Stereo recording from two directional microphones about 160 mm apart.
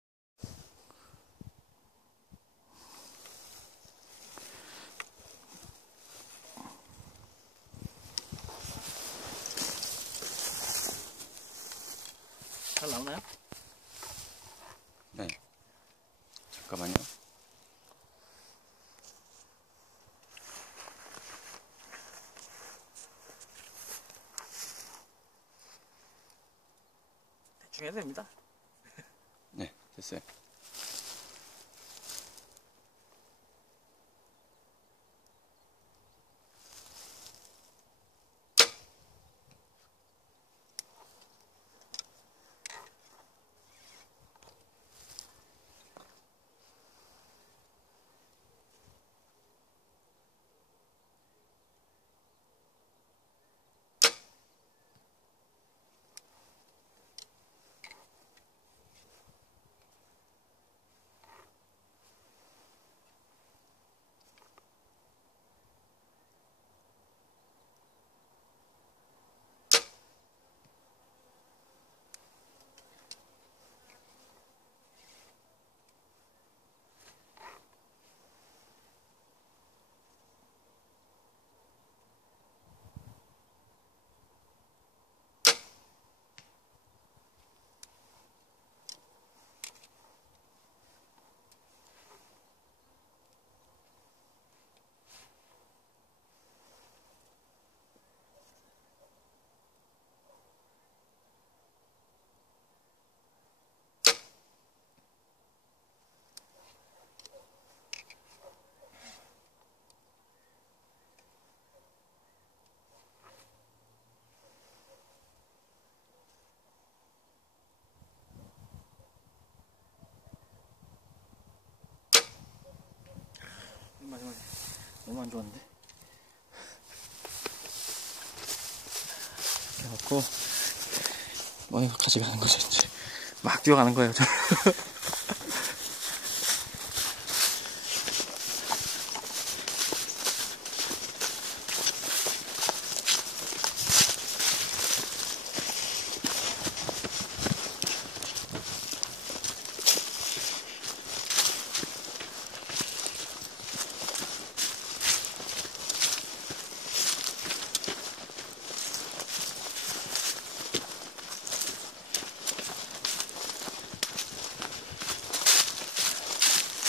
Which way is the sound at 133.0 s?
5° right (ahead or behind).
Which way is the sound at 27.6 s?
15° right (ahead or behind).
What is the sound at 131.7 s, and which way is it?
Speech, 35° right (ahead or behind).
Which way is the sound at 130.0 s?
25° right (ahead or behind).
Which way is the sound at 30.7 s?
Centre (ahead or behind).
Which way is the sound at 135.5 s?
5° right (ahead or behind).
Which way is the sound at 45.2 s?
5° right (ahead or behind).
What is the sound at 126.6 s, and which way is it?
Sniff, 25° right (ahead or behind).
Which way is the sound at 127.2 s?
5° right (ahead or behind).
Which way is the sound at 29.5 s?
Centre (ahead or behind).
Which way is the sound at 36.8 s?
Centre (ahead or behind).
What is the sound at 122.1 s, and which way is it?
Tick-tock, centre (ahead or behind).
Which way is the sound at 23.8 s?
5° right (ahead or behind).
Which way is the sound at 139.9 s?
Centre (ahead or behind).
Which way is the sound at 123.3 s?
15° right (ahead or behind).